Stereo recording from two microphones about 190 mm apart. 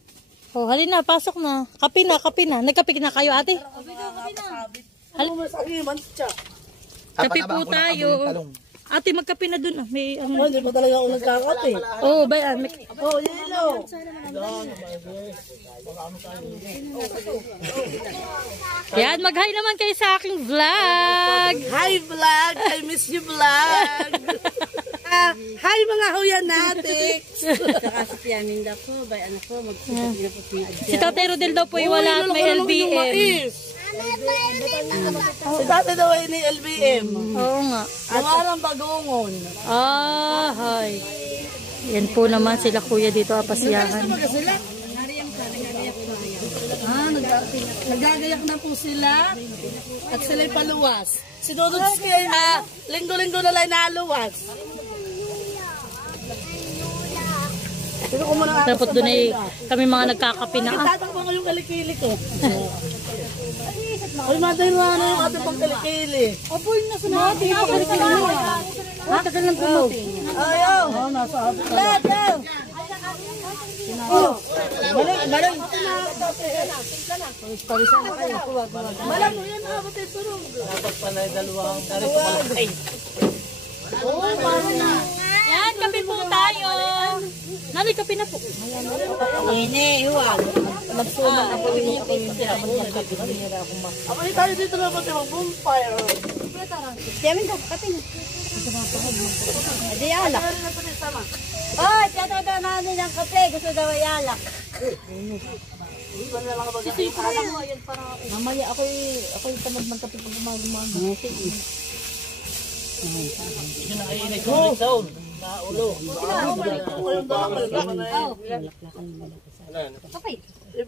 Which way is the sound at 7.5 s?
55° right (ahead or behind).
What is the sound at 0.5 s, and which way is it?
Speech, 20° left (ahead or behind).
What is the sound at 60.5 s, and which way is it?
Speech, 10° left (ahead or behind).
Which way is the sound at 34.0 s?
45° left (ahead or behind).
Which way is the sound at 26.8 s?
25° right (ahead or behind).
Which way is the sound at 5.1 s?
20° left (ahead or behind).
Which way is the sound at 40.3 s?
5° right (ahead or behind).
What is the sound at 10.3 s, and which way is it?
Speech, 55° left (ahead or behind).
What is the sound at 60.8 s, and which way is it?
Speech, 35° right (ahead or behind).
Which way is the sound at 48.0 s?
60° left (ahead or behind).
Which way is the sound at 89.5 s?
30° left (ahead or behind).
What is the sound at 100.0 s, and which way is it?
Speech, centre (ahead or behind).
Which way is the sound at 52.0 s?
10° left (ahead or behind).